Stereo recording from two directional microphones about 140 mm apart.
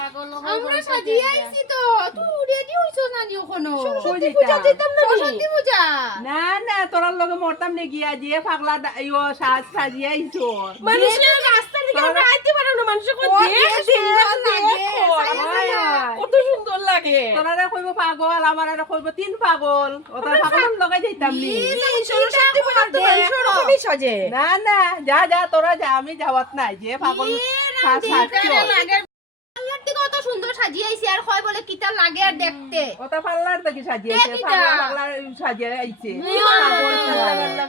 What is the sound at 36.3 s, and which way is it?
Speech, 15° right (ahead or behind).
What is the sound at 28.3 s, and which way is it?
Speech, 90° left.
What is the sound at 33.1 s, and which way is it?
A woman's voice, 10° left (ahead or behind).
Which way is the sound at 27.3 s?
25° right (ahead or behind).